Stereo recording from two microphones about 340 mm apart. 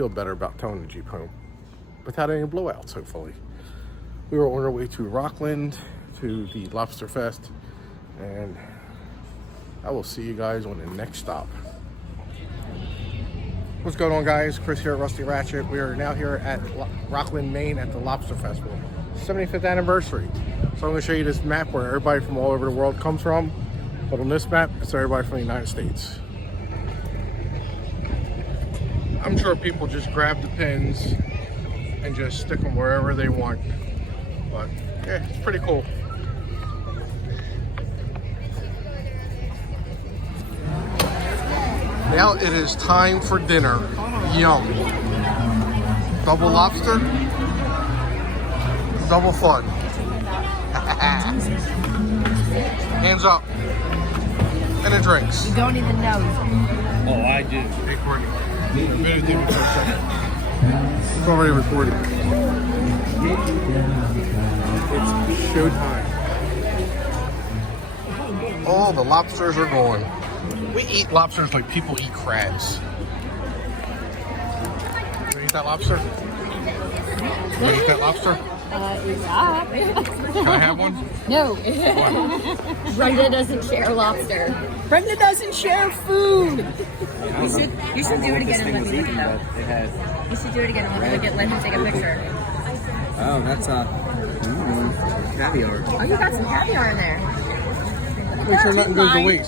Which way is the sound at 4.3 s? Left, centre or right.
Centre.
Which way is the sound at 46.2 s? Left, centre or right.
Centre.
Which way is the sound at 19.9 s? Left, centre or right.
Centre.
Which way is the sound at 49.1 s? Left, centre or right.
Centre.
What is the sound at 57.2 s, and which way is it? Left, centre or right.
Speech, right.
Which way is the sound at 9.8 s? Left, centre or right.
Centre.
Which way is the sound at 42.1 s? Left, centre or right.
Centre.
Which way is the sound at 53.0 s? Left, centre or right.
Centre.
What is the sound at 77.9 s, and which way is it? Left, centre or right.
Speech, centre.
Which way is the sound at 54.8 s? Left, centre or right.
Centre.